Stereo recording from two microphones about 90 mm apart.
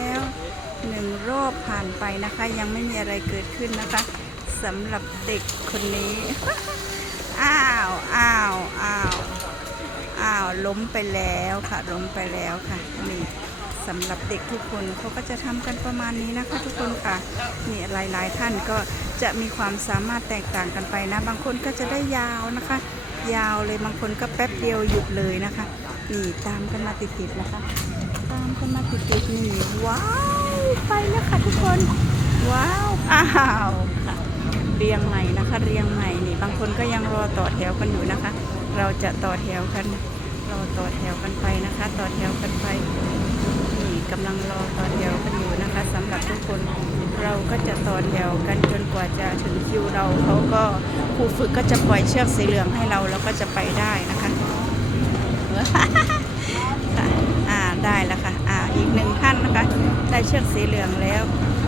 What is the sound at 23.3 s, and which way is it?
Speech, 30° right (ahead or behind).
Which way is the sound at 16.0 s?
20° right (ahead or behind).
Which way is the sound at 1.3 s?
25° right (ahead or behind).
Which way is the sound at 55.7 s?
Centre (ahead or behind).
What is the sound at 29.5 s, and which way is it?
A child's voice, 35° right (ahead or behind).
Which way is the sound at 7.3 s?
30° right (ahead or behind).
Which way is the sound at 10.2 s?
35° right (ahead or behind).